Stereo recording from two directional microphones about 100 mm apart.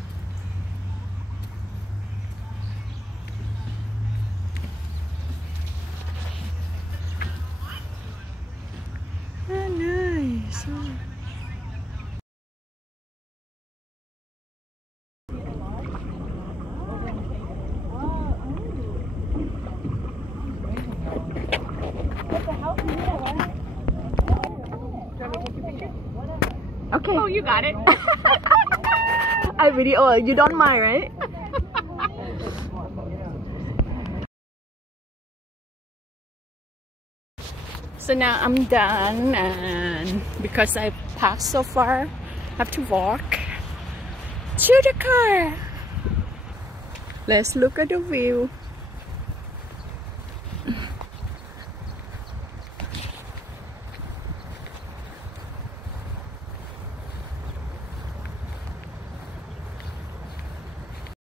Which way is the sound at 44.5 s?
20° right (ahead or behind).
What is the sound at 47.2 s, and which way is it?
Speech, 35° right (ahead or behind).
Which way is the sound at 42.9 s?
5° right (ahead or behind).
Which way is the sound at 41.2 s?
30° right (ahead or behind).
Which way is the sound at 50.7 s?
50° right (ahead or behind).